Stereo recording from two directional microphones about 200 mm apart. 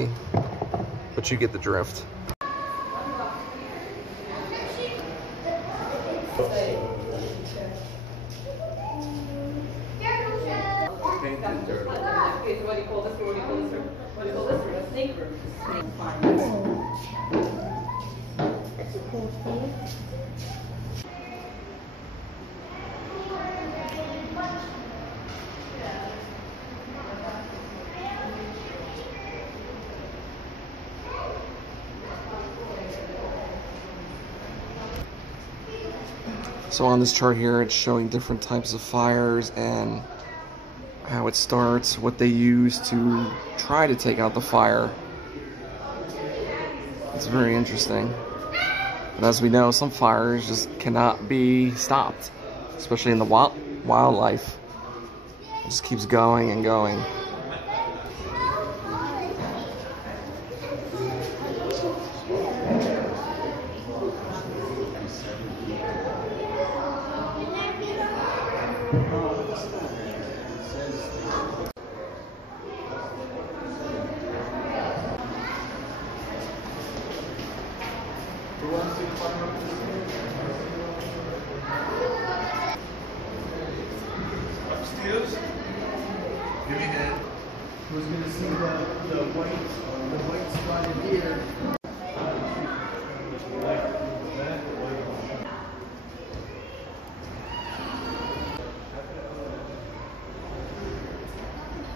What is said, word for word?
but you get the drift. Okay, so what do you call this room? What do you call this room? What do you call this room? A snake room. Snake fine. That's a cool thing. So on this chart here, it's showing different types of fires and how it starts, what they use to try to take out the fire. It's very interesting. And as we know, some fires just cannot be stopped, especially in the wild wildlife. It just keeps going and going. Upstairs? Give me a hand. Who's going to see the, the white, the white spotted deer?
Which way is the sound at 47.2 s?
15° right (ahead or behind).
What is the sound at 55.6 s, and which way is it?
Speech, 15° right (ahead or behind).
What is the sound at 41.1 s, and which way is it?
Speech, 15° right (ahead or behind).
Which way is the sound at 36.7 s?
15° right (ahead or behind).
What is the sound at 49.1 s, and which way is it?
A man's voice, 20° right (ahead or behind).